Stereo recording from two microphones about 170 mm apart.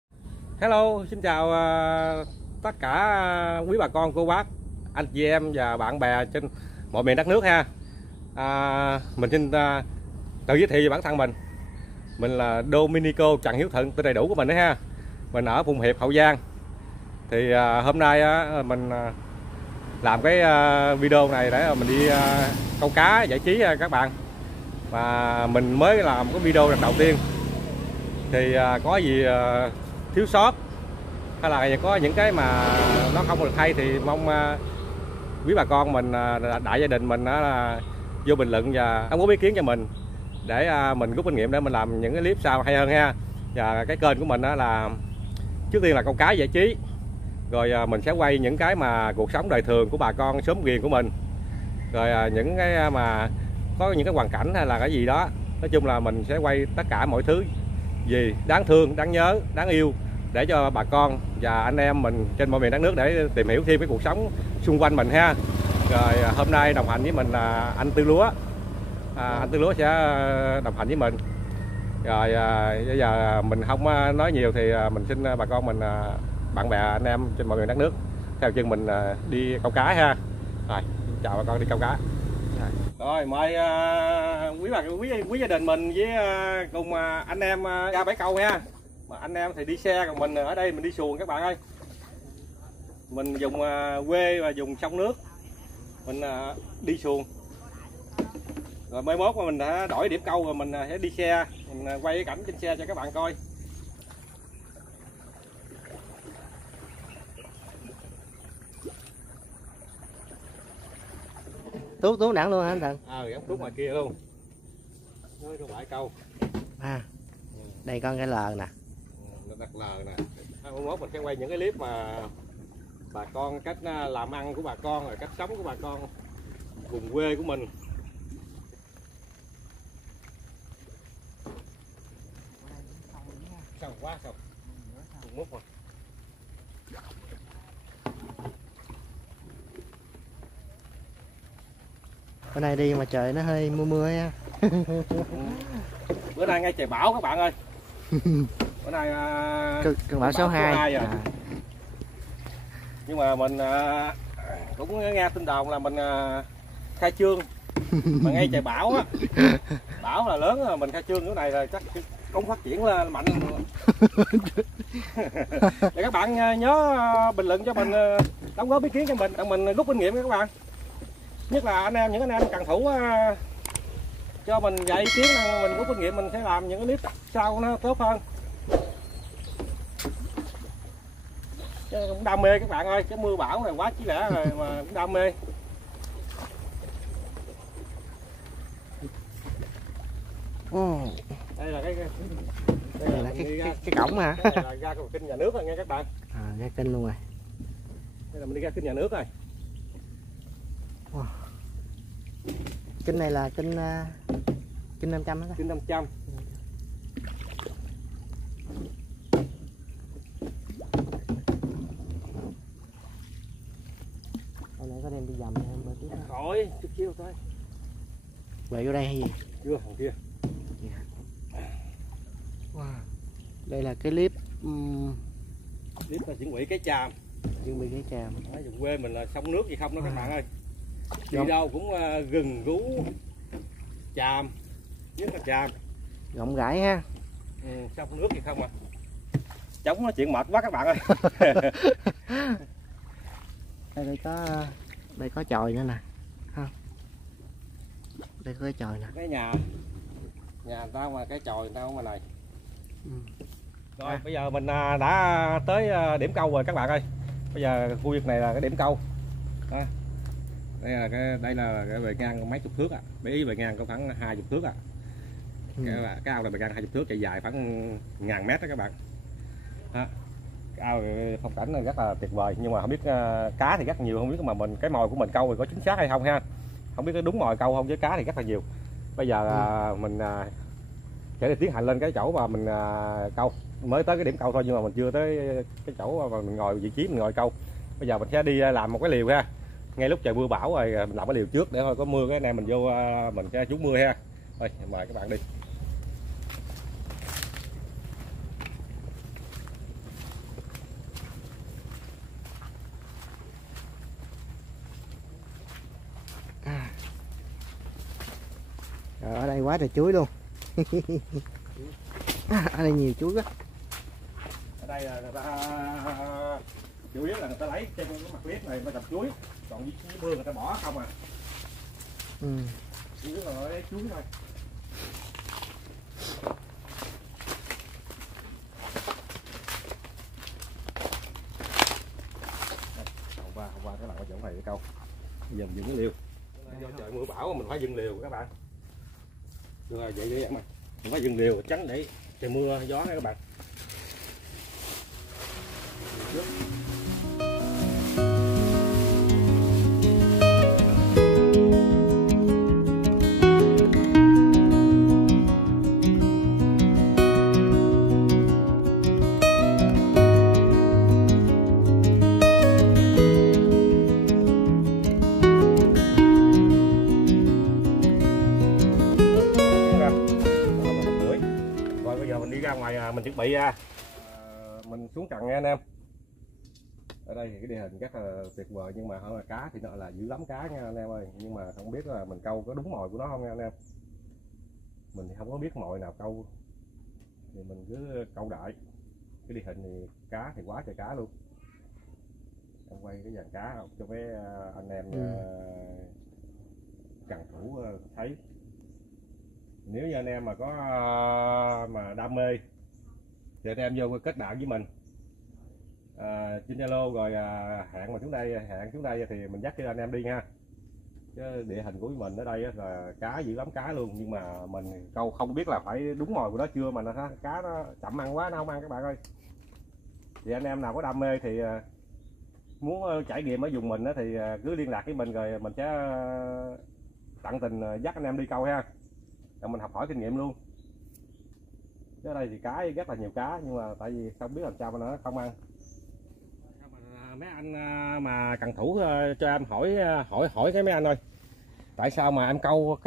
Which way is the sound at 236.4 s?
10° left (ahead or behind).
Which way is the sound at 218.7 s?
5° right (ahead or behind).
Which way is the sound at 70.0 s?
5° left (ahead or behind).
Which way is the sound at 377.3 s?
15° left (ahead or behind).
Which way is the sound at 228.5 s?
60° left (ahead or behind).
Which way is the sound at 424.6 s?
Centre (ahead or behind).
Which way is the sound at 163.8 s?
5° right (ahead or behind).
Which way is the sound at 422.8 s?
5° left (ahead or behind).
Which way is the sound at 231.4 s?
55° left (ahead or behind).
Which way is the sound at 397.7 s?
30° right (ahead or behind).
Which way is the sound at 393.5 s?
15° left (ahead or behind).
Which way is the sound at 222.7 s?
Centre (ahead or behind).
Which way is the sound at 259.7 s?
50° right (ahead or behind).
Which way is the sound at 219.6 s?
20° left (ahead or behind).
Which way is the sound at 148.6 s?
10° left (ahead or behind).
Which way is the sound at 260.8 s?
75° right (ahead or behind).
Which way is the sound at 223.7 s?
5° left (ahead or behind).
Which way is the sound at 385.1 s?
10° left (ahead or behind).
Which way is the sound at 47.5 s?
5° left (ahead or behind).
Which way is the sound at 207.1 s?
50° right (ahead or behind).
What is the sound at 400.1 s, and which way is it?
Speech, 30° right (ahead or behind).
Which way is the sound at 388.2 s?
5° left (ahead or behind).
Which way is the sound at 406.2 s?
45° right (ahead or behind).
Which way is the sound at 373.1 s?
10° left (ahead or behind).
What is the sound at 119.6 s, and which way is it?
Speech, 85° left.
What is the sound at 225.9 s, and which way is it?
Speech, 40° left (ahead or behind).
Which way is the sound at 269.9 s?
90° right.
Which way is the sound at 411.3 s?
10° left (ahead or behind).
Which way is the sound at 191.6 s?
5° right (ahead or behind).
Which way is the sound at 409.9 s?
5° right (ahead or behind).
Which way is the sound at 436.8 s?
45° right (ahead or behind).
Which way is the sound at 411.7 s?
20° left (ahead or behind).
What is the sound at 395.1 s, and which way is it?
Speech, 10° right (ahead or behind).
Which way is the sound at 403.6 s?
40° right (ahead or behind).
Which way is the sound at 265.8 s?
90° right.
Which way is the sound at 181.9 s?
5° left (ahead or behind).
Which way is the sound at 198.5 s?
Centre (ahead or behind).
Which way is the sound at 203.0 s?
20° right (ahead or behind).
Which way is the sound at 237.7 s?
65° left (ahead or behind).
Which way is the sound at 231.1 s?
35° left (ahead or behind).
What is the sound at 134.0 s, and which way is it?
Vehicle, 15° left (ahead or behind).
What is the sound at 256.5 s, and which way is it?
Speech, centre (ahead or behind).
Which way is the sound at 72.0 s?
5° left (ahead or behind).